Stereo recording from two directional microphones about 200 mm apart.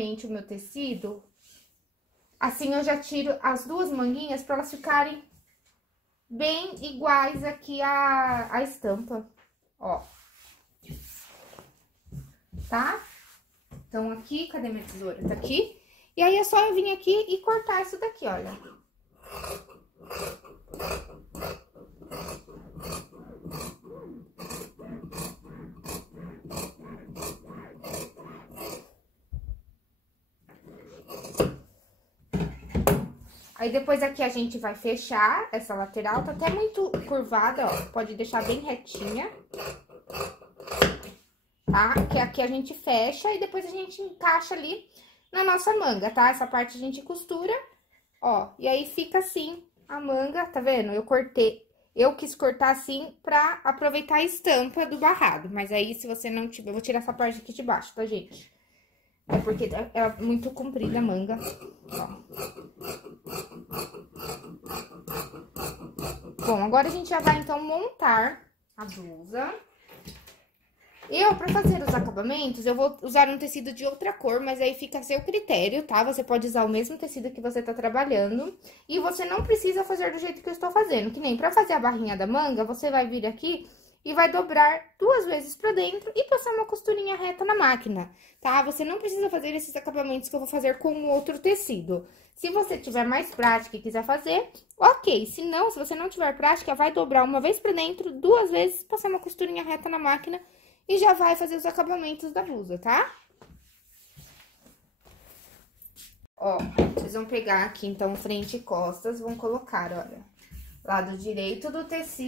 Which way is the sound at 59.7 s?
25° left (ahead or behind).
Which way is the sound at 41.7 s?
25° left (ahead or behind).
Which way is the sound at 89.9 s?
35° left (ahead or behind).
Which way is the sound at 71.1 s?
15° left (ahead or behind).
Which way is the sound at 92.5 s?
25° left (ahead or behind).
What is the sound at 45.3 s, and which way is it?
A woman's voice, 20° left (ahead or behind).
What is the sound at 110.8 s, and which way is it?
Speech, 20° left (ahead or behind).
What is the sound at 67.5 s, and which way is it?
A woman's voice, 20° left (ahead or behind).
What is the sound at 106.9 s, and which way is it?
A woman's voice, 45° left (ahead or behind).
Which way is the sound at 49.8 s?
15° left (ahead or behind).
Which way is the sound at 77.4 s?
15° left (ahead or behind).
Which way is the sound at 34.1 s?
10° left (ahead or behind).